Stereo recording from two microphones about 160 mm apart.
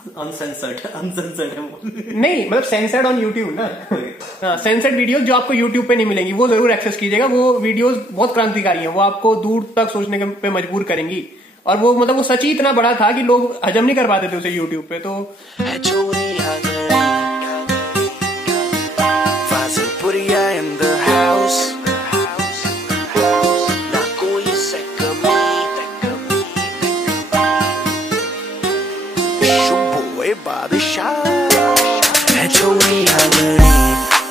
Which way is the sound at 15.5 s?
Centre (ahead or behind).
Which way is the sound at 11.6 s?
30° left (ahead or behind).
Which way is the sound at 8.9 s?
30° left (ahead or behind).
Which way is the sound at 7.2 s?
30° left (ahead or behind).